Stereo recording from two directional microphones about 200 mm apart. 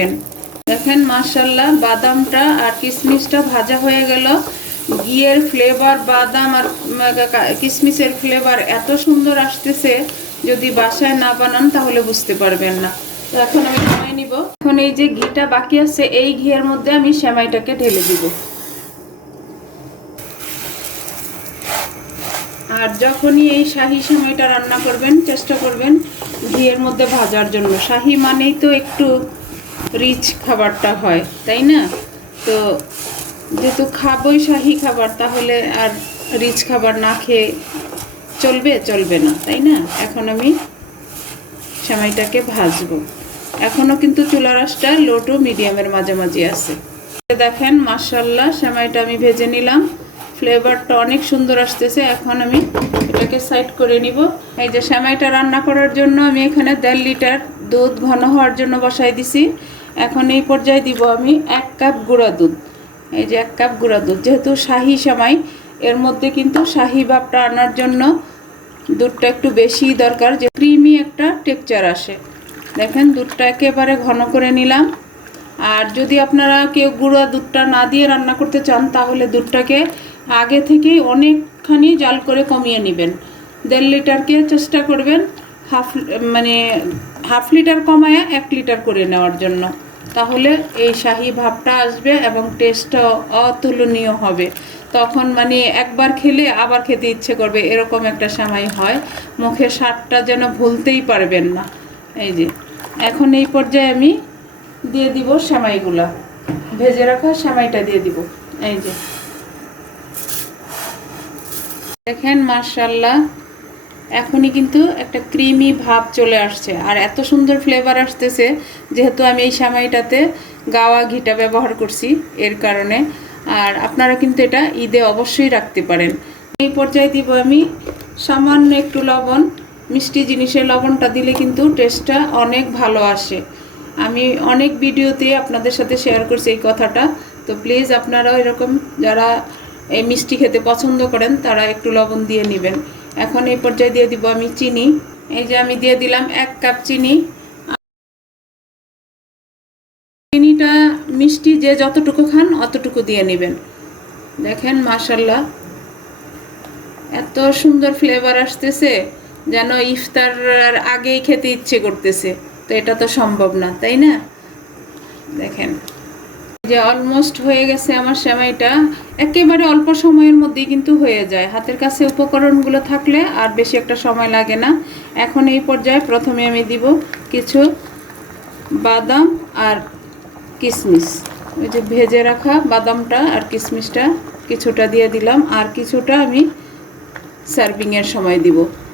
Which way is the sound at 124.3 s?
50° left (ahead or behind).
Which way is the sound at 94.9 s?
50° left (ahead or behind).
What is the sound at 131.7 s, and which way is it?
Speech, 50° left (ahead or behind).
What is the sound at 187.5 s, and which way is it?
Speech, 50° left (ahead or behind).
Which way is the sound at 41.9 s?
55° left (ahead or behind).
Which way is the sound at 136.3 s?
50° left (ahead or behind).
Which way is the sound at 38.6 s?
50° left (ahead or behind).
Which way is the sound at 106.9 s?
45° left (ahead or behind).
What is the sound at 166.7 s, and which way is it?
Speech, 55° left (ahead or behind).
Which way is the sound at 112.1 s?
50° left (ahead or behind).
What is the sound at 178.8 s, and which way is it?
Speech, 55° left (ahead or behind).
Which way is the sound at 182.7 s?
50° left (ahead or behind).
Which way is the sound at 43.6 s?
50° left (ahead or behind).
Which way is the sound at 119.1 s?
50° left (ahead or behind).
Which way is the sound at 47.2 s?
50° left (ahead or behind).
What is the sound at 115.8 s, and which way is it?
A woman's voice, 40° left (ahead or behind).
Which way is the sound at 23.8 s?
50° left (ahead or behind).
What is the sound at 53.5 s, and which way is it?
A woman's voice, 60° left (ahead or behind).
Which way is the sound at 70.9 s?
45° left (ahead or behind).